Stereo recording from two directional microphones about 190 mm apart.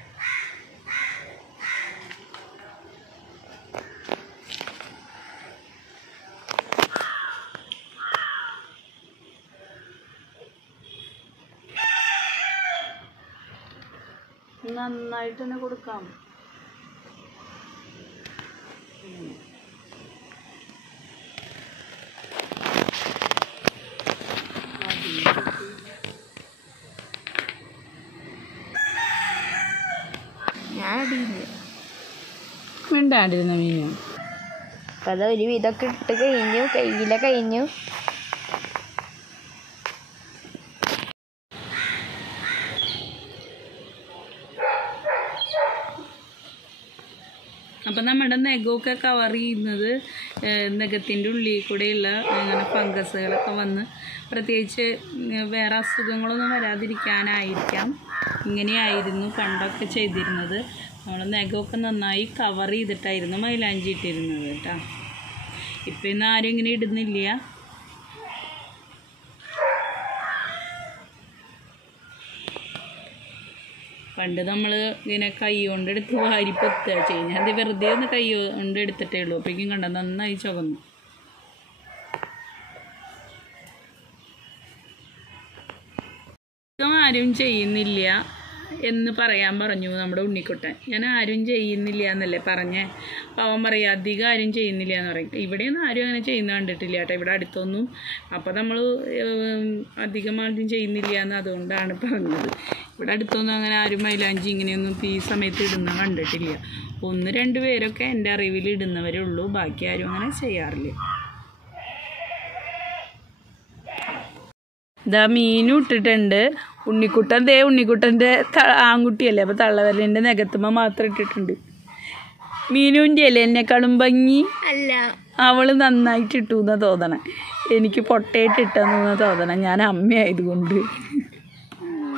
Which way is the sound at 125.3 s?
Centre (ahead or behind).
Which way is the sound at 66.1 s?
60° left (ahead or behind).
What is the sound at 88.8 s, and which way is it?
A woman's voice, 70° left (ahead or behind).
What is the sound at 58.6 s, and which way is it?
Speech, 50° left (ahead or behind).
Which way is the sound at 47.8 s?
60° left (ahead or behind).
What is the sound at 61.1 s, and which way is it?
Speech, 55° left (ahead or behind).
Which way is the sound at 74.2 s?
55° left (ahead or behind).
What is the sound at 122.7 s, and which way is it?
A woman's voice, centre (ahead or behind).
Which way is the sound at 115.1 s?
5° right (ahead or behind).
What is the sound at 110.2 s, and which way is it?
Speech, 70° left (ahead or behind).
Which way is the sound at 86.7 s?
65° left (ahead or behind).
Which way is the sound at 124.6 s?
70° left (ahead or behind).